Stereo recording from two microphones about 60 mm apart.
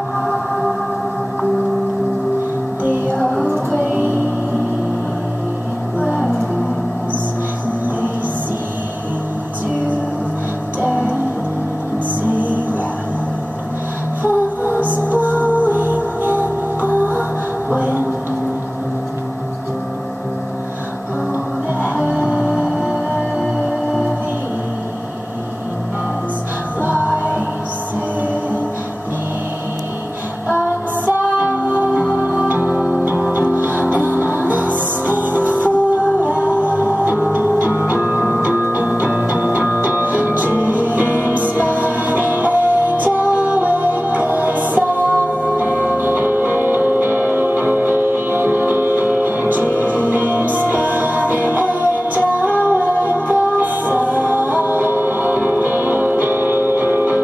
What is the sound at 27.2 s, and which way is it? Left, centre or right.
Music, right.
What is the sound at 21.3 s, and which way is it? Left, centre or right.
Music, right.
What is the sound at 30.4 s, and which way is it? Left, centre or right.
Music, right.